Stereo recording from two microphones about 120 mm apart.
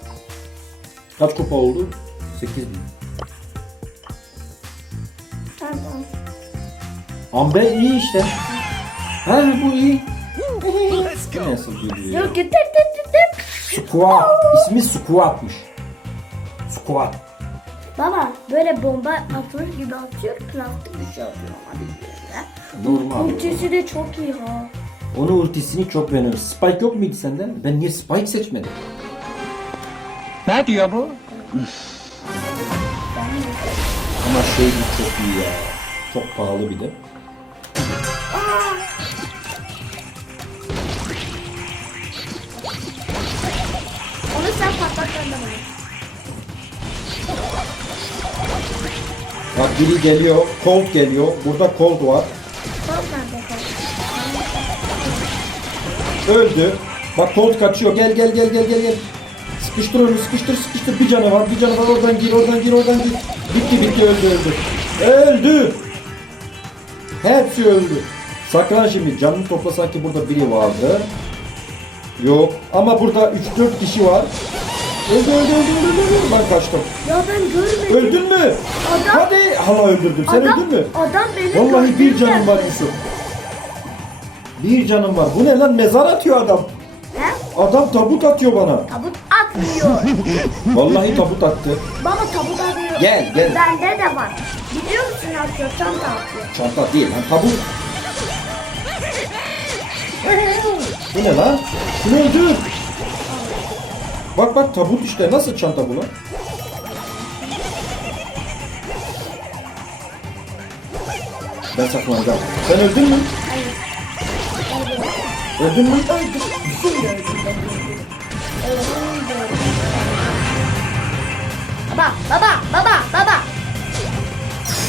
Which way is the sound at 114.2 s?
Centre (ahead or behind).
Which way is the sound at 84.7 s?
40° left (ahead or behind).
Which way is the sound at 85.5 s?
40° left (ahead or behind).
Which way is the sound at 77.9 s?
40° left (ahead or behind).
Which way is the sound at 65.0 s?
40° left (ahead or behind).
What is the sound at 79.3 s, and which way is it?
Speech, 40° left (ahead or behind).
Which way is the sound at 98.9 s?
Centre (ahead or behind).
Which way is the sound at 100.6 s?
Centre (ahead or behind).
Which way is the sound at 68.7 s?
40° left (ahead or behind).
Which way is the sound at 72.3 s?
40° left (ahead or behind).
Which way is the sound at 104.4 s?
35° left (ahead or behind).